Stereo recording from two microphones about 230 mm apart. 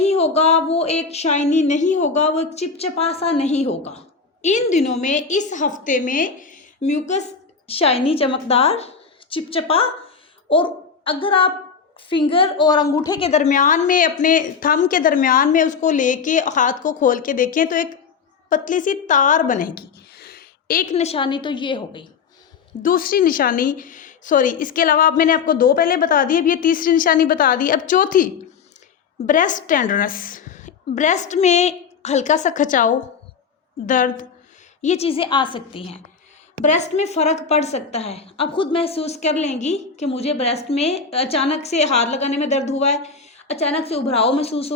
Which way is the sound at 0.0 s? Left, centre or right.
Left.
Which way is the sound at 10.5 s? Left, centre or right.
Left.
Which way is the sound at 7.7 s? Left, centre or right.
Left.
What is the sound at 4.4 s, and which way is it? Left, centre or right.
A woman's voice, left.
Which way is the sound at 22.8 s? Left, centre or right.
Left.